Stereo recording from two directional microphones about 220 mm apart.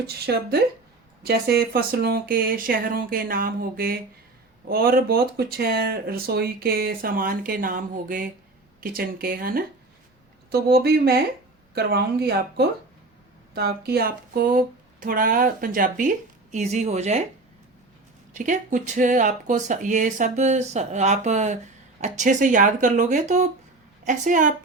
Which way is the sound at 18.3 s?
35° right (ahead or behind).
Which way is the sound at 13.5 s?
45° right (ahead or behind).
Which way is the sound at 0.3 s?
50° right (ahead or behind).